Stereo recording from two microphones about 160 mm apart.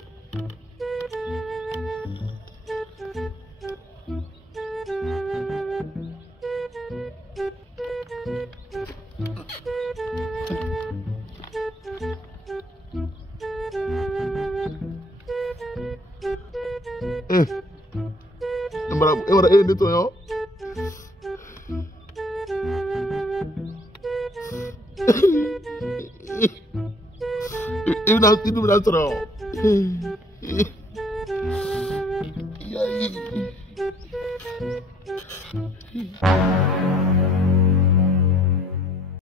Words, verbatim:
Eh, embara embara ini tuh yo. Ini nanti itu benar terus. Iya iya.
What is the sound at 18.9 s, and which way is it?
Music, 20° left (ahead or behind).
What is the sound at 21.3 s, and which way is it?
Music, 20° left (ahead or behind).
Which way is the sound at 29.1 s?
Centre (ahead or behind).